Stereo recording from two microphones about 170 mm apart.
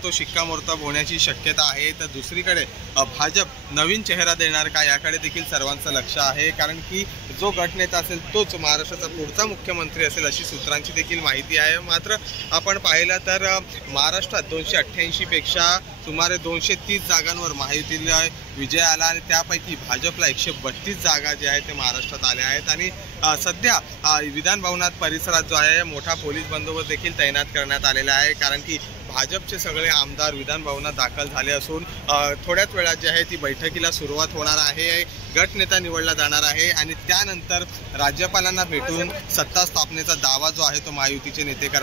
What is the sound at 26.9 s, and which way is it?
Speech, 5° left (ahead or behind).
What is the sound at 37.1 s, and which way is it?
Speech, 35° left (ahead or behind).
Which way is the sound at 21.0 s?
30° left (ahead or behind).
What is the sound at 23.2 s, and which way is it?
Speech, 25° left (ahead or behind).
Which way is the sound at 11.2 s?
10° left (ahead or behind).